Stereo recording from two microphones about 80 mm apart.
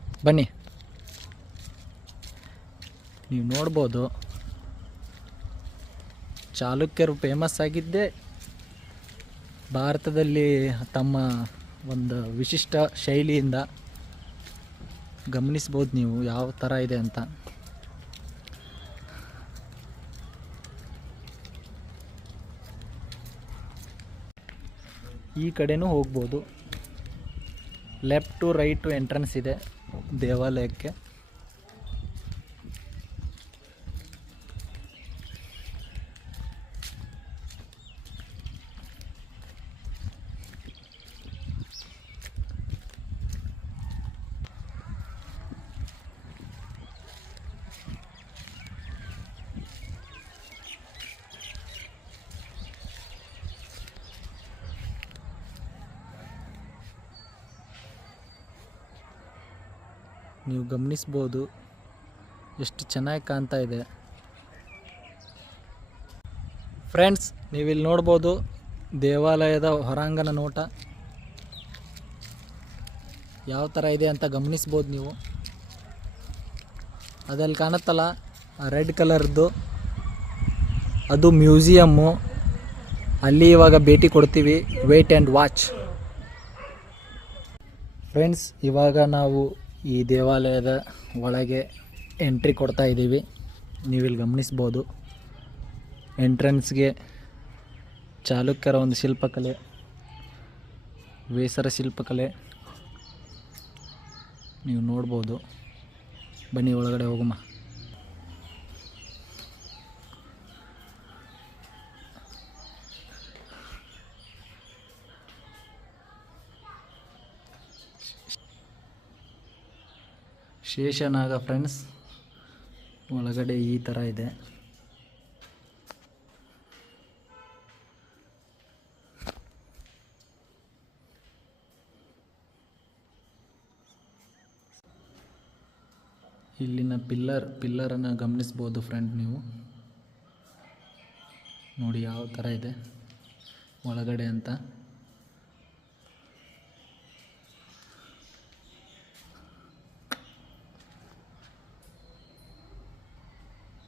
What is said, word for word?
ಬನ್ನಿ, ನೀವು ನೋಡ್ಬೋದು ಚಾಲುಕ್ಯರು ಫೇಮಸ್ ಆಗಿದ್ದೇ ಭಾರತದಲ್ಲಿ ತಮ್ಮ ಒಂದು ವಿಶಿಷ್ಟ ಶೈಲಿಯಿಂದ. ಗಮನಿಸ್ಬೋದು ನೀವು ಯಾವ ಥರ ಇದೆ ಅಂತ. ಈ ಕಡೆನೂ ಹೋಗ್ಬೋದು. ಲೆಫ್ಟ್ ಟು ರೈಟು ಎಂಟ್ರೆನ್ಸ್ ಇದೆ ದೇವಾಲಯಕ್ಕೆ. ನೀವು ಗಮನಿಸ್ಬೋದು ಎಷ್ಟು ಚೆನ್ನಾಗಿ ಕಾಣ್ತಾ ಇದೆ. ಫ್ರೆಂಡ್ಸ್, ನೀವಿಲ್ಲಿ ನೋಡ್ಬೋದು ದೇವಾಲಯದ ಹೊರಾಂಗಣ ನೋಟ ಯಾವ ಥರ ಇದೆ ಅಂತ ಗಮನಿಸ್ಬೋದು ನೀವು. ಅದಲ್ಲಿ ಕಾಣುತ್ತಲ್ಲ ರೆಡ್ ಕಲರ್ದು, ಅದು ಮ್ಯೂಸಿಯಮ್ಮು. ಅಲ್ಲಿ ಇವಾಗ ಭೇಟಿ ಕೊಡ್ತೀವಿ. Wait and watch. ಫ್ರೆಂಡ್ಸ್, ಇವಾಗ ನಾವು ಈ ದೇವಾಲಯದ ಒಳಗೆ ಎಂಟ್ರಿ ಕೊಡ್ತಾ ಇದ್ದೀವಿ. ನೀವಿಲ್ಲಿ ಗಮನಿಸ್ಬೋದು ಎಂಟ್ರೆನ್ಸ್ಗೆ ಚಾಲುಕ್ಯರ ಒಂದು ಶಿಲ್ಪಕಲೆ, ವೇಸರ ಶಿಲ್ಪಕಲೆ ನೀವು ನೋಡ್ಬೋದು. ಬನ್ನಿ ಒಳಗಡೆ ಹೋಗಮ್ಮ. ಶೇಷನಾಗ ಫ್ರೆಂಡ್ಸ್, ಒಳಗಡೆ ಈ ಥರ ಇದೆ. ಇಲ್ಲಿನ ಪಿಲ್ಲರ್ ಪಿಲ್ಲರನ್ನು ಗಮನಿಸ್ಬೋದು ಫ್ರೆಂಡ್ ನೀವು. ನೋಡಿ ಯಾವ ಥರ ಇದೆ ಒಳಗಡೆ ಅಂತ.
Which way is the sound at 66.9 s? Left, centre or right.
Centre.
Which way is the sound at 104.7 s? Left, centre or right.
Centre.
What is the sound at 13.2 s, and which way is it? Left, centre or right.
Speech, centre.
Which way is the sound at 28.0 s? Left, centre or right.
Centre.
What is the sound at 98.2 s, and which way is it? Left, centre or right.
Speech, centre.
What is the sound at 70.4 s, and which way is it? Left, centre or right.
Speech, right.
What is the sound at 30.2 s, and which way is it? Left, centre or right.
Speech, centre.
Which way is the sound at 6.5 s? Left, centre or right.
Centre.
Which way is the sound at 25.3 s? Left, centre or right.
Centre.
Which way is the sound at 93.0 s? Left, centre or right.
Left.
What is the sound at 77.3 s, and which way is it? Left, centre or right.
Speech, right.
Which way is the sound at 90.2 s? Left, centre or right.
Left.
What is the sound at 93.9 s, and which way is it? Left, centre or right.
Speech, left.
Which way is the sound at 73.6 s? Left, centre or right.
Right.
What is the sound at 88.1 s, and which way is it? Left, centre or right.
Speech, left.